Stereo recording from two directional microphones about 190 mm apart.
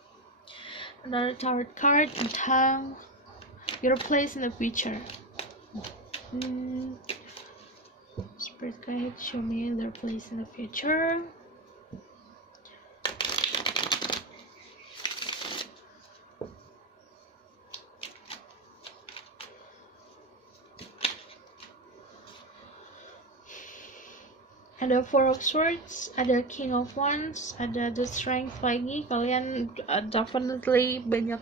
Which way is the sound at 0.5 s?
25° left (ahead or behind).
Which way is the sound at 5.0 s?
30° left (ahead or behind).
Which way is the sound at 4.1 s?
45° left (ahead or behind).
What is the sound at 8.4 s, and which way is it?
Speech, 45° left (ahead or behind).